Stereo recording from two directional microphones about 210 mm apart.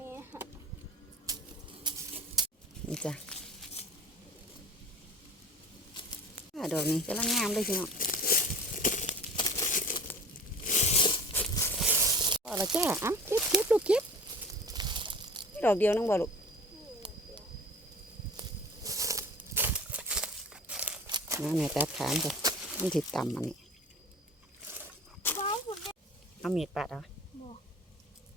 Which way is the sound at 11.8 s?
10° right (ahead or behind).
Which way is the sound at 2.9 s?
5° left (ahead or behind).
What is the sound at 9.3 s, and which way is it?
Crumpling, 20° left (ahead or behind).